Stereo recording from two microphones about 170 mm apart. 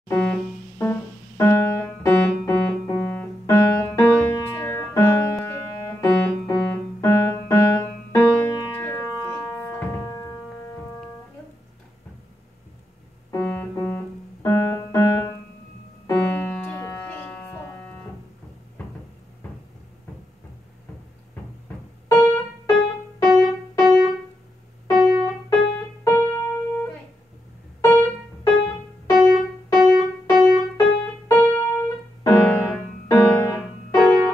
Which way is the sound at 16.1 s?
10° left (ahead or behind).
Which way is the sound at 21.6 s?
15° left (ahead or behind).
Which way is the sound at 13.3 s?
10° left (ahead or behind).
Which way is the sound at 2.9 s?
10° left (ahead or behind).